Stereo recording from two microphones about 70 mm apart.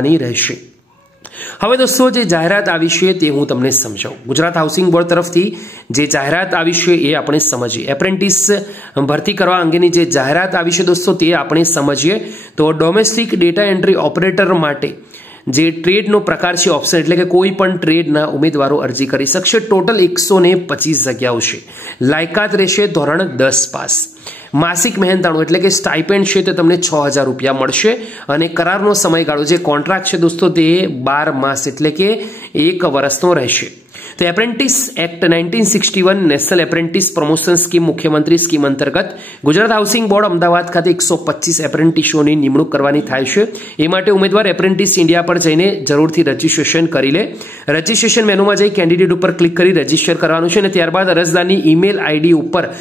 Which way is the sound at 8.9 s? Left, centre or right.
Left.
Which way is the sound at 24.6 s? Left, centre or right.
Left.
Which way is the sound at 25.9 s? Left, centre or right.
Left.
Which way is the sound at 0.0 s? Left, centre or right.
Left.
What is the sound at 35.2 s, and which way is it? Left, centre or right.
Speech, left.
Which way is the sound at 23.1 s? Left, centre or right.
Centre.